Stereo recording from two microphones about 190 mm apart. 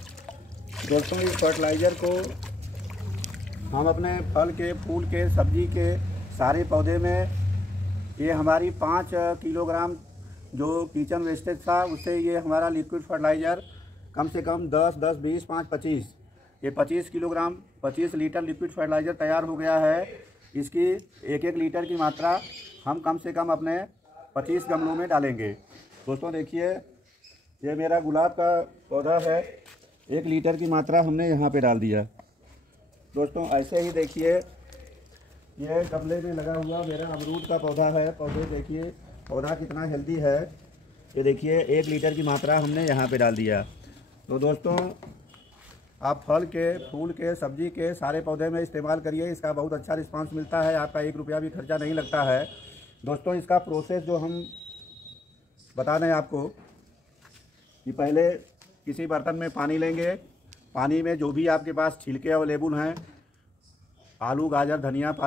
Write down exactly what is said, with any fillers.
दोस्तों इस फर्टिलाइज़र को हम अपने फल के, फूल के, सब्जी के सारे पौधे में, ये हमारी पाँच किलोग्राम जो किचन वेस्टेज था उससे ये हमारा लिक्विड फर्टिलाइज़र कम से कम दस दस बीस पाँच पच्चीस ये पच्चीस किलोग्राम पच्चीस लीटर लिक्विड फर्टिलाइज़र तैयार हो गया है। इसकी एक एक लीटर की मात्रा हम कम से कम अपने पच्चीस गमलों में डालेंगे। दोस्तों देखिए, ये मेरा गुलाब का पौधा है, एक लीटर की मात्रा हमने यहाँ पे डाल दिया। दोस्तों ऐसे ही देखिए, ये गमले में लगा हुआ मेरा अमरूद का पौधा है। पौधे देखिए, पौधा कितना हेल्दी है। ये देखिए, एक लीटर की मात्रा हमने यहाँ पे डाल दिया। तो दोस्तों आप फल के, फूल के, सब्जी के सारे पौधे में इस्तेमाल करिए, इसका बहुत अच्छा रिस्पांस मिलता है, आपका एक रुपया भी खर्चा नहीं लगता है। दोस्तों इसका प्रोसेस जो हम बता दें आपको कि पहले किसी बर्तन में पानी लेंगे, पानी में जो भी आपके पास छिलके अवेलेबल हैं, आलू, गाजर, धनिया,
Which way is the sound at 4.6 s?
5° left (ahead or behind).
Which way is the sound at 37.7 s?
35° left (ahead or behind).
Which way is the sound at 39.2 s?
15° left (ahead or behind).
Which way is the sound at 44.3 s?
65° left (ahead or behind).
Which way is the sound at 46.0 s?
5° left (ahead or behind).